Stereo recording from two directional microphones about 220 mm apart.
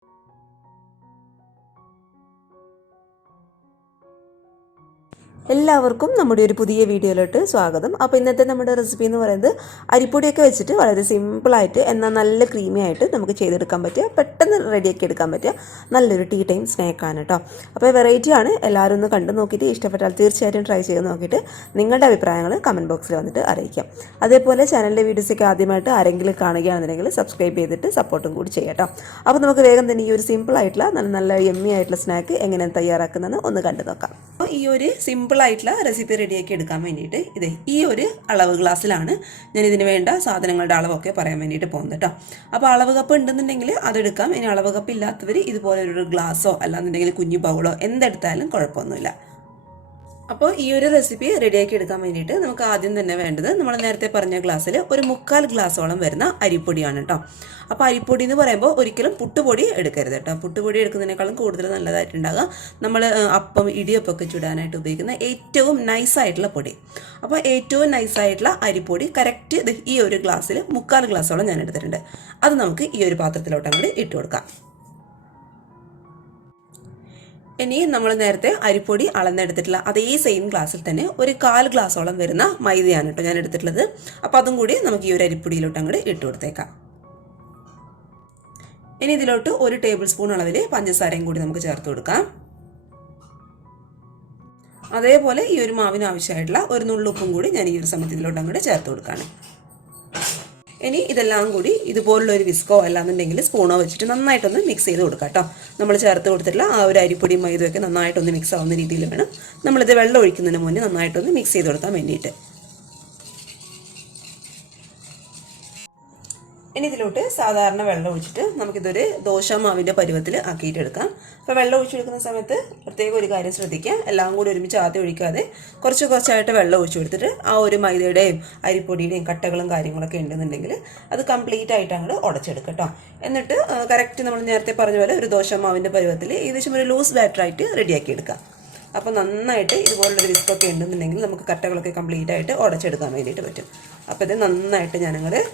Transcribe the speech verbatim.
എല്ലാവർക്കും നമ്മുടെ ഒരു പുതിയ വീഡിയോയിലോട്ട് സ്വാഗതം. അപ്പോൾ ഇന്നത്തെ നമ്മുടെ റെസിപ്പി എന്ന് പറയുന്നത് അരിപ്പൊടിയൊക്കെ വെച്ചിട്ട് വളരെ സിമ്പിളായിട്ട് എന്നാൽ നല്ല ക്രീമി ആയിട്ട് നമുക്ക് ചെയ്തെടുക്കാൻ പറ്റുക, പെട്ടെന്ന് റെഡിയാക്കി എടുക്കാൻ പറ്റുക നല്ലൊരു ടീ ടൈം സ്നാക്കാണ് കേട്ടോ. അപ്പോൾ വെറൈറ്റിയാണ്, എല്ലാവരും ഒന്ന് കണ്ടു നോക്കിയിട്ട് ഇഷ്ടപ്പെട്ടാൽ തീർച്ചയായിട്ടും ട്രൈ ചെയ്ത് നോക്കിയിട്ട് നിങ്ങളുടെ അഭിപ്രായങ്ങൾ കമൻറ്റ് ബോക്സിൽ വന്നിട്ട് അറിയിക്കാം. അതേപോലെ ചാനലിലെ വീഡിയോസൊക്കെ ആദ്യമായിട്ട് ആരെങ്കിലും കാണുകയാണെന്നുണ്ടെങ്കിൽ സബ്സ്ക്രൈബ് ചെയ്തിട്ട് സപ്പോർട്ടും കൂടി ചെയ്യാം കേട്ടോ. അപ്പോൾ നമുക്ക് വേഗം തന്നെ ഈ ഒരു സിമ്പിളായിട്ടുള്ള നല്ല നല്ല യമ്മി ആയിട്ടുള്ള സ്നാക്ക് എങ്ങനെയാണ് തയ്യാറാക്കുന്നതെന്ന് ഒന്ന് കണ്ടു നോക്കാം. അപ്പോൾ ഈ ഒരു സിമ്പിൾ ആയിട്ടുള്ള റെസിപ്പി റെഡിയാക്കി എടുക്കാൻ വേണ്ടിയിട്ട് ഇത് ഈ ഒരു അളവ് ഗ്ലാസ്സിലാണ് ഞാൻ ഇതിന് വേണ്ട സാധനങ്ങളുടെ അളവൊക്കെ പറയാൻ വേണ്ടിയിട്ട് പോകുന്നത് കേട്ടോ. അപ്പോൾ അളവ് കപ്പ് ഉണ്ടെന്നുണ്ടെങ്കിൽ അതെടുക്കാം. ഇനി അളവ് കപ്പ് ഇല്ലാത്തവർ ഇതുപോലെ ഒരു ഗ്ലാസ്സോ അല്ലാന്നുണ്ടെങ്കിൽ കുഞ്ഞു ബൗളോ എന്തെടുത്താലും കുഴപ്പമൊന്നുമില്ല. അപ്പോൾ ഈ ഒരു റെസിപ്പി റെഡിയാക്കി എടുക്കാൻ വേണ്ടിയിട്ട് നമുക്ക് ആദ്യം തന്നെ വേണ്ടത് നമ്മൾ നേരത്തെ പറഞ്ഞ ഗ്ലാസ്സിൽ ഒരു മുക്കാൽ ഗ്ലാസോളം വരുന്ന അരിപ്പൊടിയാണ് കേട്ടോ. അപ്പോൾ അരിപ്പൊടി എന്ന് പറയുമ്പോൾ ഒരിക്കലും പുട്ടുപൊടി എടുക്കരുത് കേട്ടോ. പുട്ടുപൊടി എടുക്കുന്നതിനേക്കാളും കൂടുതൽ നല്ലതായിട്ടുണ്ടാകുക നമ്മൾ അപ്പം ഇടിയപ്പമൊക്കെ ചുടാനായിട്ട് ഉപയോഗിക്കുന്ന ഏറ്റവും നൈസായിട്ടുള്ള പൊടി. അപ്പോൾ ഏറ്റവും നൈസായിട്ടുള്ള അരിപ്പൊടി കറക്റ്റ് ഈ ഒരു ഗ്ലാസ്സിൽ മുക്കാൽ ഗ്ലാസോളം ഞാൻ എടുത്തിട്ടുണ്ട്. അത് നമുക്ക് ഈ ഒരു പാത്രത്തിലോട്ട് അങ്ങോട്ട് ഇട്ട് കൊടുക്കാം. ഇനി നമ്മൾ നേരത്തെ അരിപ്പൊടി അളന്നെടുത്തിട്ടുള്ള അതേ സെയിം ഗ്ലാസ്സിൽ തന്നെ ഒരു കാൽ ഗ്ലാസോളം വരുന്ന മൈദയാണ് കേട്ടോ ഞാൻ എടുത്തിട്ടുള്ളത്. അപ്പോൾ അതും കൂടി നമുക്ക് ഈ ഒരു അരിപ്പൊടിയിലോട്ട് അങ്ങോട്ട് ഇട്ട് കൊടുത്തേക്കാം. ഇനി ഇതിലോട്ട് ഒരു ടേബിൾ സ്പൂൺ അളവിൽ പഞ്ചസാരയും കൂടി നമുക്ക് ചേർത്ത് കൊടുക്കാം. അതേപോലെ ഈ ഒരു മാവിന് ആവശ്യമായിട്ടുള്ള ഒരു നുള്ളുപ്പും കൂടി ഞാൻ ഈ ഒരു സമയത്ത് ഇതിലോട്ട് അങ്ങോട്ട് ചേർത്ത് കൊടുക്കുകയാണ്. ഇനി ഇതെല്ലാം കൂടി ഇതുപോലുള്ള ഒരു വിസ്കോ അല്ലാന്നുണ്ടെങ്കിൽ സ്പൂണോ വെച്ചിട്ട് നന്നായിട്ടൊന്ന് മിക്സ് ചെയ്ത് കൊടുക്കാം കേട്ടോ. നമ്മൾ ചേർത്ത് കൊടുത്തിട്ടുള്ള ആ ഒരു അരിപ്പൊടിയും മൈദയൊക്കെ നന്നായിട്ടൊന്ന് മിക്സ് ആവുന്ന രീതിയിൽ വേണം നമ്മളിത് വെള്ളം ഒഴിക്കുന്നതിന് മുന്നേ നന്നായിട്ടൊന്ന് മിക്സ് ചെയ്ത് കൊടുക്കാൻ വേണ്ടിയിട്ട്. ഇനി ഇതിലോട്ട് സാധാരണ വെള്ളം ഒഴിച്ചിട്ട് നമുക്കിതൊരു ദോശമാവിൻ്റെ പരുവത്തിൽ ആക്കിയിട്ടെടുക്കാം. അപ്പോൾ വെള്ളം ഒഴിച്ചെടുക്കുന്ന സമയത്ത് പ്രത്യേകം ഒരു കാര്യം ശ്രദ്ധിക്കുക, എല്ലാം കൂടി ഒരുമിച്ച് ആദ്യം ഒഴിക്കാതെ കുറച്ച് കുറച്ചായിട്ട് വെള്ളം ഒഴിച്ചു കൊടുത്തിട്ട് ആ ഒരു മൈദയുടെയും അരിപ്പൊടിയുടെയും കട്ടകളും കാര്യങ്ങളൊക്കെ ഉണ്ടെന്നുണ്ടെങ്കിൽ അത് കംപ്ലീറ്റ് ആയിട്ട് അങ്ങോട്ട് ഉടച്ചെടുക്കുക കേട്ടോ. എന്നിട്ട് കറക്റ്റ് നമ്മൾ നേരത്തെ പറഞ്ഞ പോലെ ഒരു ദോശമാവിൻ്റെ പരുവത്തിൽ ഏകദേശം ഒരു ലൂസ് ബാറ്ററായിട്ട് റെഡിയാക്കി എടുക്കാം. അപ്പോൾ നന്നായിട്ട് ഇതുപോലുള്ളൊരു വിസ്കൊക്കെ ഉണ്ടെന്നുണ്ടെങ്കിൽ നമുക്ക് കട്ടകളൊക്കെ കംപ്ലീറ്റ് ആയിട്ട് ഉടച്ചെടുക്കാൻ വേണ്ടിയിട്ട് പറ്റും. അപ്പോൾ ഇത് നന്നായിട്ട് ഞാനങ്ങോട്ട്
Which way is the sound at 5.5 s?
15° left (ahead or behind).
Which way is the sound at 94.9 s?
45° right (ahead or behind).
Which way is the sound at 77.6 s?
45° right (ahead or behind).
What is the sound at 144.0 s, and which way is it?
Speech, 45° right (ahead or behind).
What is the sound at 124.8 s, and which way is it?
Speech, 40° right (ahead or behind).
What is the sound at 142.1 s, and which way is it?
Speech, 45° right (ahead or behind).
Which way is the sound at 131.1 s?
40° right (ahead or behind).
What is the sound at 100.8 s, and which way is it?
A woman's voice, 45° right (ahead or behind).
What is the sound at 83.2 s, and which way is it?
A woman's voice, 50° right (ahead or behind).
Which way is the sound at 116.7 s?
30° right (ahead or behind).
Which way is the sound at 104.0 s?
50° right (ahead or behind).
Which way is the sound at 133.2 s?
40° right (ahead or behind).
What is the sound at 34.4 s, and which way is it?
A woman's voice, 40° right (ahead or behind).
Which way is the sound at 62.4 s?
45° right (ahead or behind).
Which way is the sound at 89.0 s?
45° right (ahead or behind).